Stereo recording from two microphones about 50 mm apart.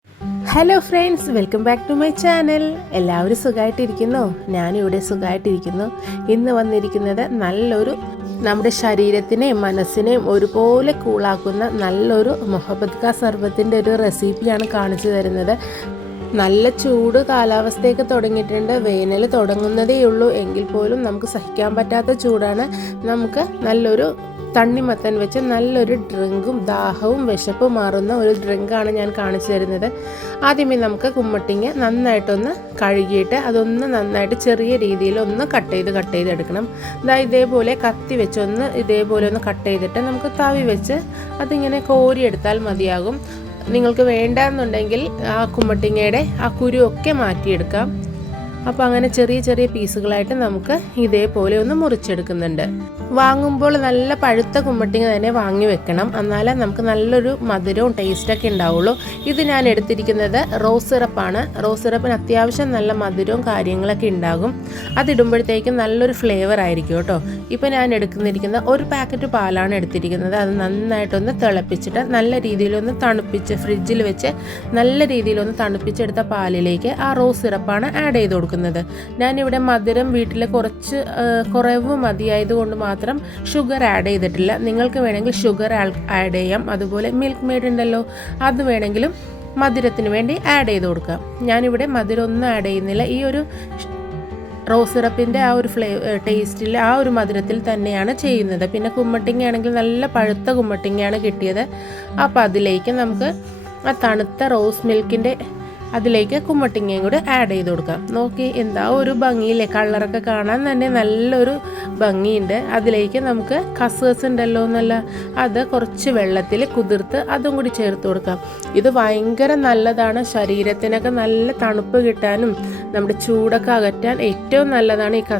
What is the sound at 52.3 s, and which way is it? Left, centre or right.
A woman's voice, left.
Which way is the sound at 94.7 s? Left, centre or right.
Right.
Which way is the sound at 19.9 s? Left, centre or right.
Left.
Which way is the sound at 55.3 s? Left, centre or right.
Left.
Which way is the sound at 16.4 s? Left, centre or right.
Left.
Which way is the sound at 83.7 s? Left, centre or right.
Centre.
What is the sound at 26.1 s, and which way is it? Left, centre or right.
Music, left.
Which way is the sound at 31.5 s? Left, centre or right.
Left.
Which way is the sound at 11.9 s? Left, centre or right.
Left.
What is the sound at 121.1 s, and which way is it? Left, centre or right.
A woman's voice, right.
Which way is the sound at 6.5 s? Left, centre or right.
Centre.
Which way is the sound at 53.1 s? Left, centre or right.
Centre.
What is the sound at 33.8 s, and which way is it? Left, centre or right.
A woman's voice, centre.